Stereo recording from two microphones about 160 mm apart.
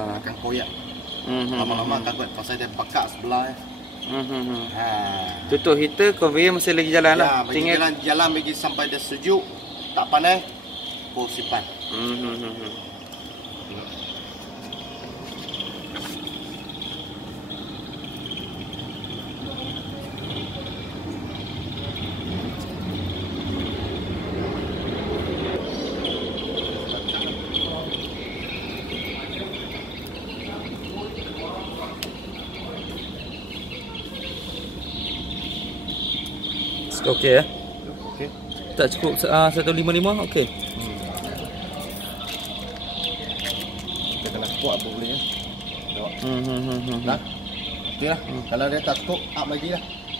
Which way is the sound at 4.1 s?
5° right (ahead or behind).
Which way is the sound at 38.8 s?
30° right (ahead or behind).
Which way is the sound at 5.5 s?
10° right (ahead or behind).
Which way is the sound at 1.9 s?
65° right (ahead or behind).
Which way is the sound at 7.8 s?
50° right (ahead or behind).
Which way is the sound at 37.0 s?
20° right (ahead or behind).